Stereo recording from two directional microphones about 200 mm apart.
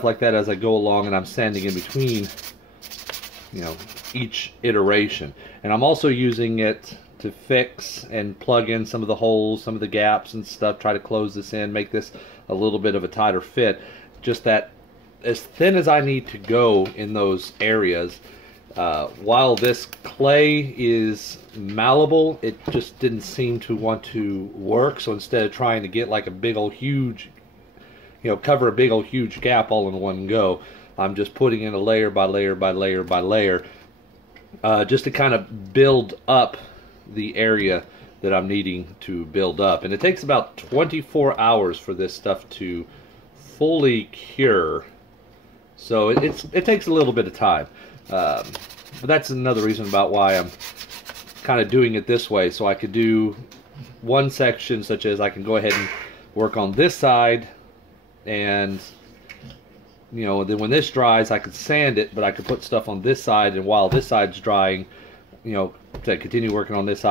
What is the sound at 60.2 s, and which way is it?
Speech, 40° left (ahead or behind).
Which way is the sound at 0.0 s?
40° left (ahead or behind).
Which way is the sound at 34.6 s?
40° left (ahead or behind).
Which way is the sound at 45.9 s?
40° left (ahead or behind).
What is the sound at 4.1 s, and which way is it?
Speech, 40° left (ahead or behind).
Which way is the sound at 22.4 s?
40° left (ahead or behind).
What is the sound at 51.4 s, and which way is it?
Speech, 40° left (ahead or behind).